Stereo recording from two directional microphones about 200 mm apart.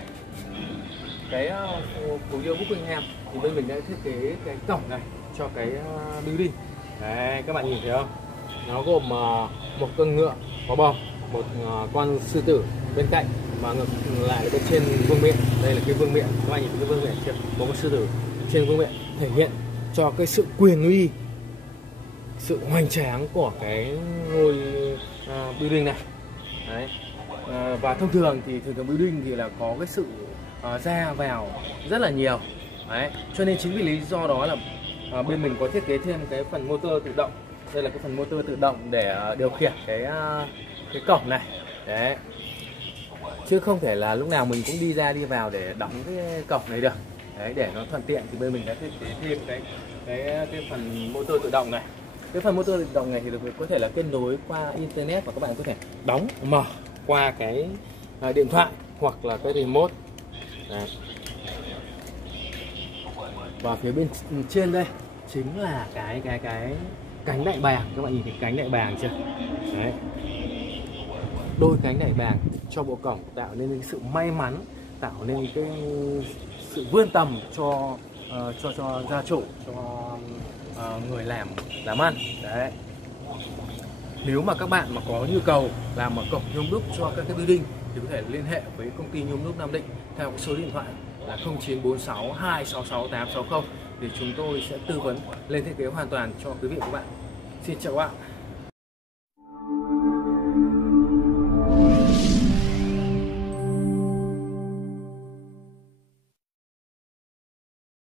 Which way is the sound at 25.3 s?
15° right (ahead or behind).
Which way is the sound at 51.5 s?
10° right (ahead or behind).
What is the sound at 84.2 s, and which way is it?
A man's voice, 10° right (ahead or behind).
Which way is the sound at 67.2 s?
25° right (ahead or behind).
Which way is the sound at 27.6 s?
5° right (ahead or behind).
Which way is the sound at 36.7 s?
10° right (ahead or behind).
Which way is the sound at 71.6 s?
25° right (ahead or behind).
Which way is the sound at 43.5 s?
20° right (ahead or behind).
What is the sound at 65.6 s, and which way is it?
A man's voice, centre (ahead or behind).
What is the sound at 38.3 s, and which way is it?
Speech, 15° right (ahead or behind).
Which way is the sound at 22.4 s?
35° right (ahead or behind).